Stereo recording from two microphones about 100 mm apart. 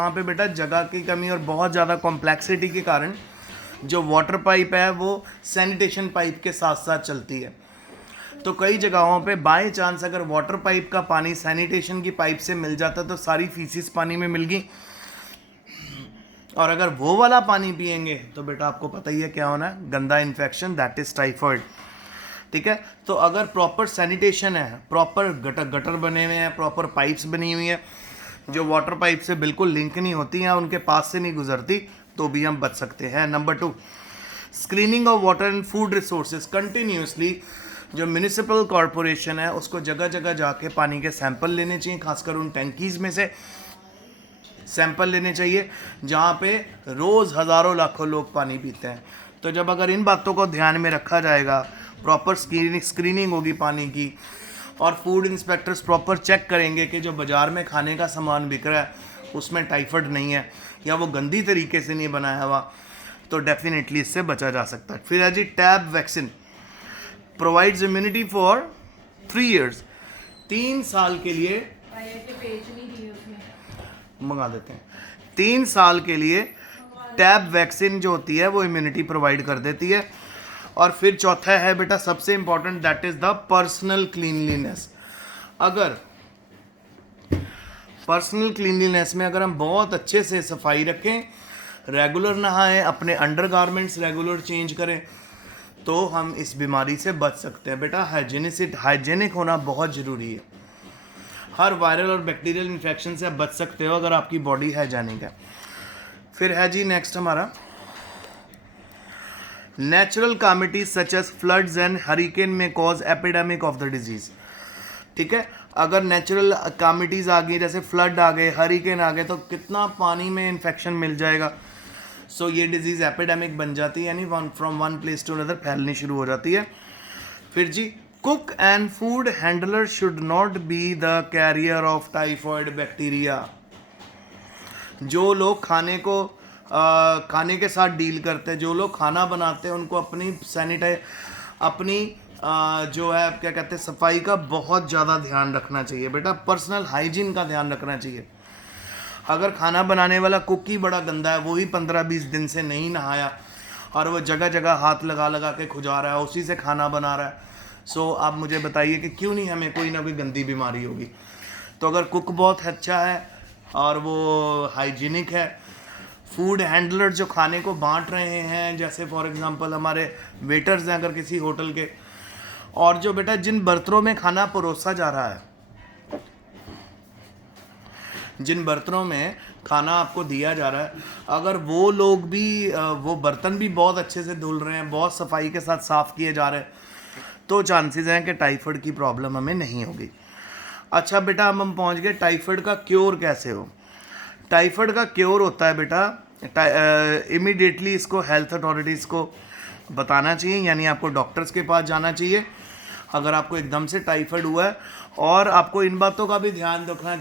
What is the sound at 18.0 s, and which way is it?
Speech, 70° right (ahead or behind).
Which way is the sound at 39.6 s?
45° right (ahead or behind).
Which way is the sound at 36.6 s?
55° right (ahead or behind).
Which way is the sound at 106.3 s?
35° right (ahead or behind).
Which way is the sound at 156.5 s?
35° right (ahead or behind).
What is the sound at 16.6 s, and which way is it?
Speech, 50° right (ahead or behind).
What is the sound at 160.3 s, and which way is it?
A man's voice, 85° right.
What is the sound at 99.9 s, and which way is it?
A man's voice, 55° right (ahead or behind).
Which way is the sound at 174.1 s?
40° right (ahead or behind).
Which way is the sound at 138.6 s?
50° right (ahead or behind).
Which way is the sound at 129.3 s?
30° right (ahead or behind).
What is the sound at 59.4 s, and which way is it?
Speech, 50° right (ahead or behind).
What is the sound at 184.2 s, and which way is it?
Speech, 55° right (ahead or behind).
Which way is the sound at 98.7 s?
30° right (ahead or behind).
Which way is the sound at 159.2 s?
60° right (ahead or behind).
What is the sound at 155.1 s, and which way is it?
Speech, 45° right (ahead or behind).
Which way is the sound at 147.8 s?
35° right (ahead or behind).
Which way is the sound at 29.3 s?
50° right (ahead or behind).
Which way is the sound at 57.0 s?
65° right (ahead or behind).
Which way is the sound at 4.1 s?
40° right (ahead or behind).